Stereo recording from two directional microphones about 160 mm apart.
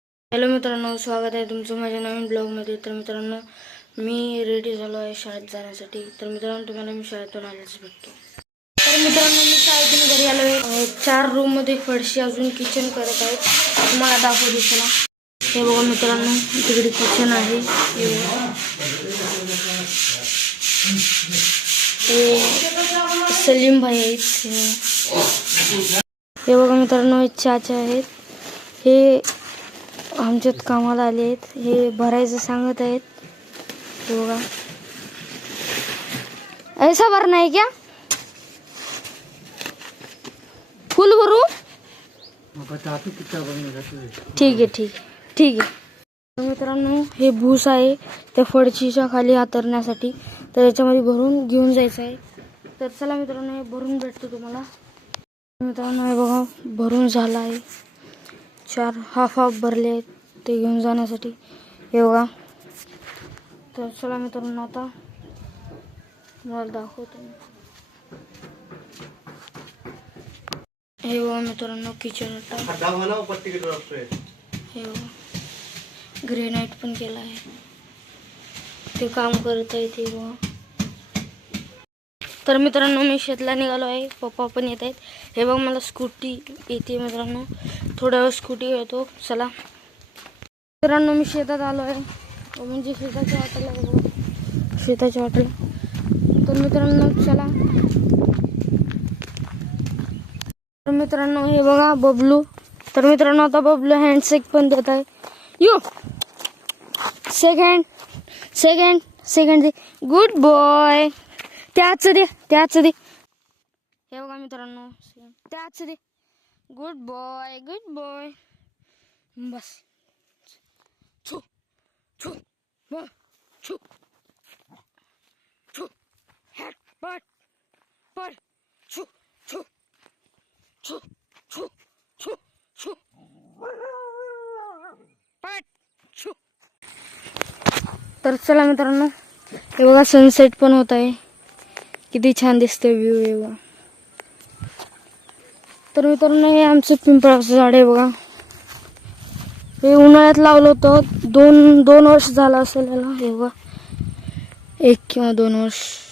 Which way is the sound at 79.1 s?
10° left (ahead or behind).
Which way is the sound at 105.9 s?
20° right (ahead or behind).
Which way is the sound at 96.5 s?
5° right (ahead or behind).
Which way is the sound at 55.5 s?
5° right (ahead or behind).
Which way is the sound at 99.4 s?
15° right (ahead or behind).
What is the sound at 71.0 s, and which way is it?
Speech, 20° left (ahead or behind).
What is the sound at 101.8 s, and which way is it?
Speech, 15° right (ahead or behind).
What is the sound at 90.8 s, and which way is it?
Speech, 5° right (ahead or behind).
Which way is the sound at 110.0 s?
Centre (ahead or behind).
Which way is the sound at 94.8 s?
15° right (ahead or behind).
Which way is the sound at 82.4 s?
Centre (ahead or behind).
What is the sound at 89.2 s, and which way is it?
Speech, centre (ahead or behind).